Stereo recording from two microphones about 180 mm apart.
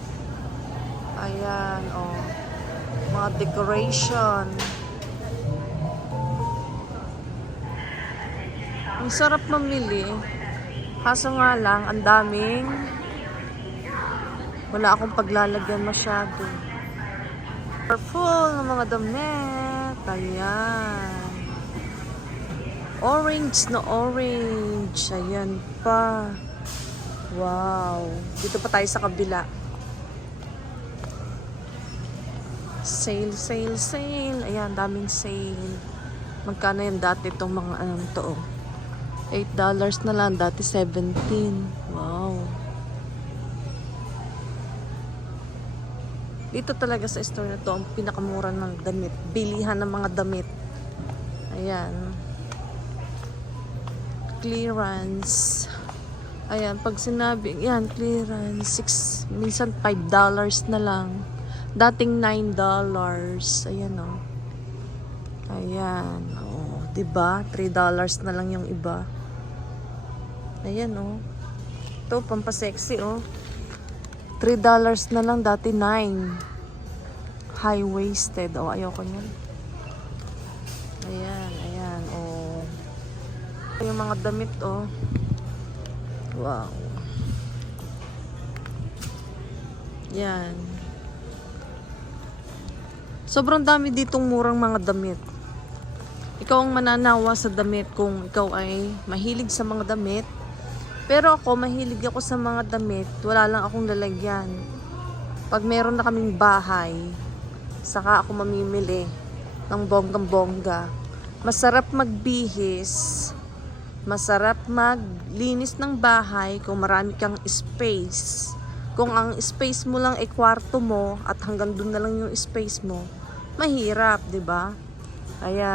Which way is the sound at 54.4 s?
20° left (ahead or behind).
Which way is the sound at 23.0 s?
20° left (ahead or behind).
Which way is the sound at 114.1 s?
15° left (ahead or behind).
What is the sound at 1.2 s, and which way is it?
A woman's voice, 5° left (ahead or behind).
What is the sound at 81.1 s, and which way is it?
Music, 20° left (ahead or behind).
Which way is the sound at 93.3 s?
25° left (ahead or behind).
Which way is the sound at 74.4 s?
15° left (ahead or behind).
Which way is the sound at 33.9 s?
20° left (ahead or behind).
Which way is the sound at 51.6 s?
20° left (ahead or behind).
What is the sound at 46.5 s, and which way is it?
A woman's voice, 10° left (ahead or behind).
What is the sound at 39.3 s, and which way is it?
Speech, 25° left (ahead or behind).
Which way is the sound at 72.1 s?
15° left (ahead or behind).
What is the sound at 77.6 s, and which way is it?
A woman's voice, 15° left (ahead or behind).